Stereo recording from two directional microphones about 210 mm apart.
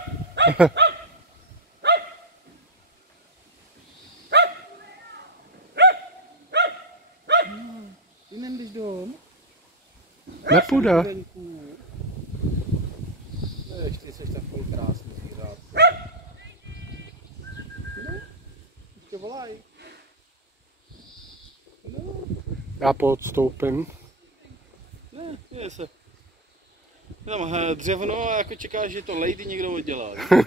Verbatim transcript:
Ini di dom. Na pura. Echt, ist echt voll krass mit gerade. Ich volaj. Já podstoupím. Ne, je se. Tam dřevno a jako čekáš, že to lady někdo oddělá.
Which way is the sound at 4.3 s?
55° right (ahead or behind).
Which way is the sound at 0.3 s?
55° right (ahead or behind).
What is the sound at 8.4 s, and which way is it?
Snake, 15° right (ahead or behind).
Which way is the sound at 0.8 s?
55° right (ahead or behind).